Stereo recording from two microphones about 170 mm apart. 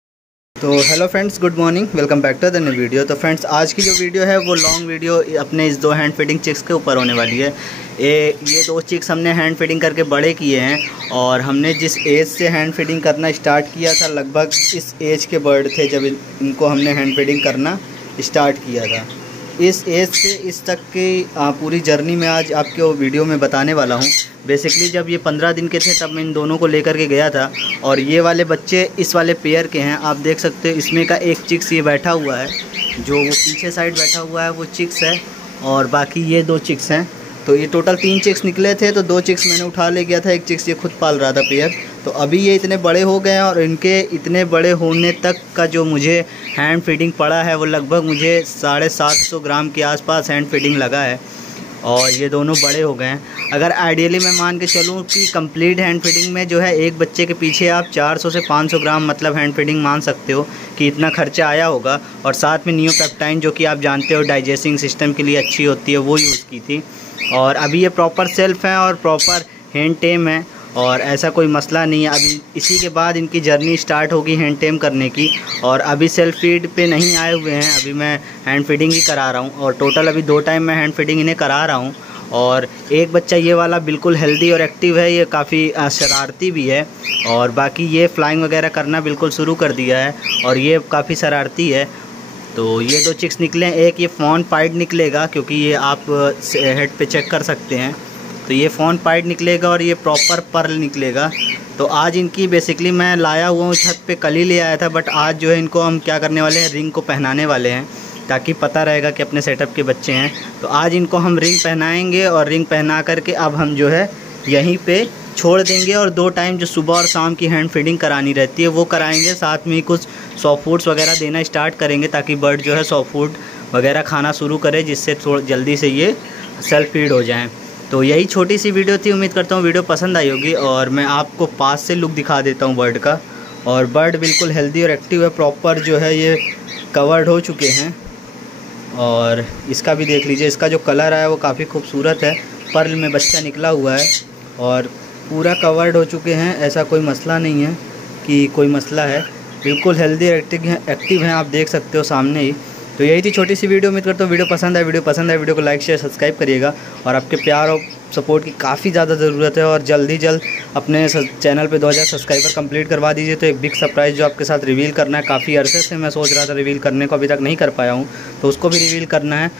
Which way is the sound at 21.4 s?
5° right (ahead or behind).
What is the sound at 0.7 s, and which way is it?
Speech, 5° left (ahead or behind).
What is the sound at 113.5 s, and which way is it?
Speech, 20° right (ahead or behind).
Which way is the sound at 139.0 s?
5° left (ahead or behind).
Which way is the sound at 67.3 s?
5° right (ahead or behind).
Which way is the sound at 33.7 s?
10° left (ahead or behind).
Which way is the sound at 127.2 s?
5° left (ahead or behind).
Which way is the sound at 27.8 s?
5° right (ahead or behind).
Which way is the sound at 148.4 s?
5° left (ahead or behind).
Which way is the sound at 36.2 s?
40° right (ahead or behind).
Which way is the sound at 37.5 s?
Centre (ahead or behind).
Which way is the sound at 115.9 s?
10° left (ahead or behind).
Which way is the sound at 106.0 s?
5° left (ahead or behind).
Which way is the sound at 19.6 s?
Centre (ahead or behind).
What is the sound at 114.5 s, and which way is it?
Speech, centre (ahead or behind).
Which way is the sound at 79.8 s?
15° left (ahead or behind).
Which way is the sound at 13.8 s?
5° left (ahead or behind).